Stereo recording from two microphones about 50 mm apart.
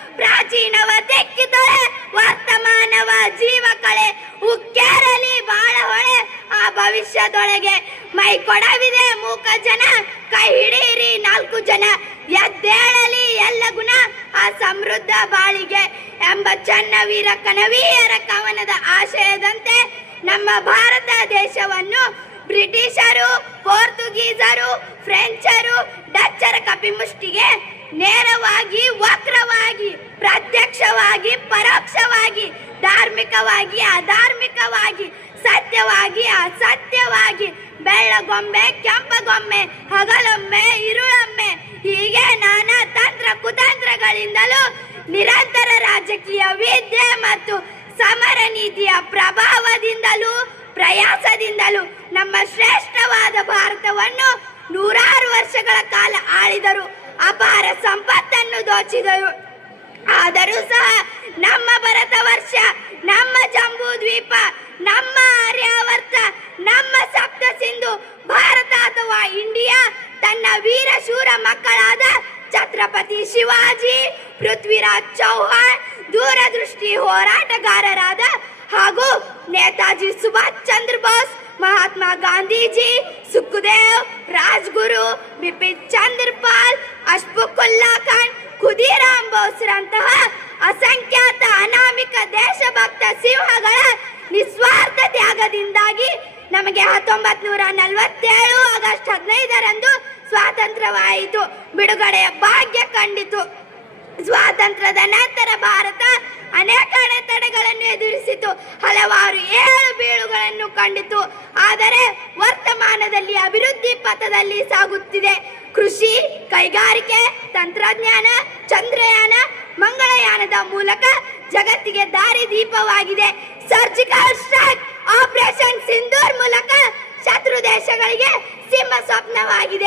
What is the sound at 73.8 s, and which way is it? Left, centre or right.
Speech, left.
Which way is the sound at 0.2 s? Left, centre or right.
Left.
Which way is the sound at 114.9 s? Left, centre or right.
Left.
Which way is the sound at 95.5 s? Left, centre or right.
Left.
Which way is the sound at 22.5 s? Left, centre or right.
Left.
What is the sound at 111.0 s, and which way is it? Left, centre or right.
A man's voice, left.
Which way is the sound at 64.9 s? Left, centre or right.
Left.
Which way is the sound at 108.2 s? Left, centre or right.
Left.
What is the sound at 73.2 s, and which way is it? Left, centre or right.
A woman's voice, left.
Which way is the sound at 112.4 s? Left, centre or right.
Left.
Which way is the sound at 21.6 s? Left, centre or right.
Left.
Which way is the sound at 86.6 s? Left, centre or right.
Left.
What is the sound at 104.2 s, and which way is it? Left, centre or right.
A woman's voice, left.